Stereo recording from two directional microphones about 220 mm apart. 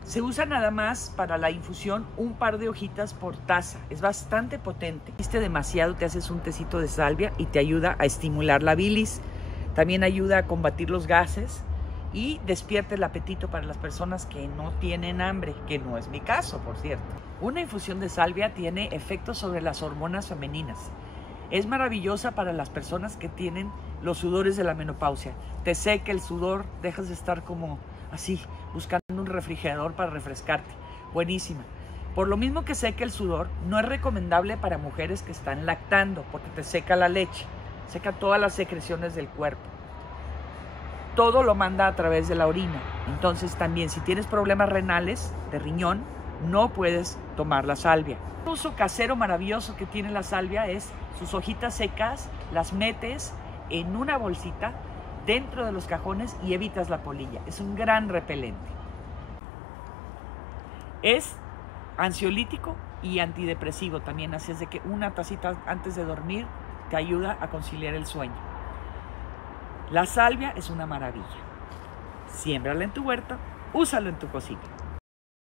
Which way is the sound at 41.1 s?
10° right (ahead or behind).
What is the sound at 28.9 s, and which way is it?
Speech, 5° right (ahead or behind).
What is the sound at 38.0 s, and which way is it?
Speech, 5° right (ahead or behind).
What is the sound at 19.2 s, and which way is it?
Speech, 5° right (ahead or behind).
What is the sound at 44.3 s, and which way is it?
Speech, centre (ahead or behind).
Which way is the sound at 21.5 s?
5° right (ahead or behind).